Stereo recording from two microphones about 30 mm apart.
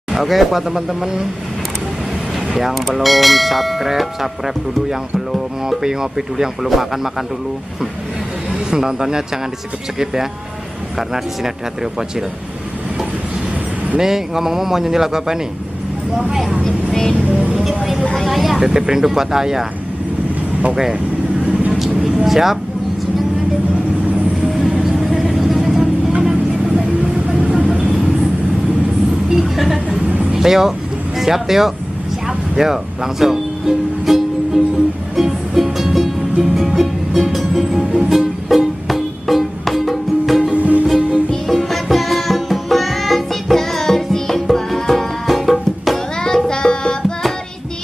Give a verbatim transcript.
Oke, buat teman-teman yang belum subscribe, subscribe dulu. Yang belum ngopi-ngopi dulu. Yang belum makan-makan dulu. Nontonnya jangan di skip-skip ya, karena di sini ada trio bocil. Ini ngomong-ngomong mau nyanyi lagu apa nih? Apa ya? Titip rindu buat ayah. Titip rindu buat ayah. Oke. Siap? Tio, siap Tio? Siap. Yo, langsung.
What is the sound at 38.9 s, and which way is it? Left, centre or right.
Music, centre.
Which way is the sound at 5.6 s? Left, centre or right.
Centre.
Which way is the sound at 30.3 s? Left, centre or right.
Centre.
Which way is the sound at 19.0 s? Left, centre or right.
Centre.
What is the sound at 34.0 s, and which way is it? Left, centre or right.
Music, centre.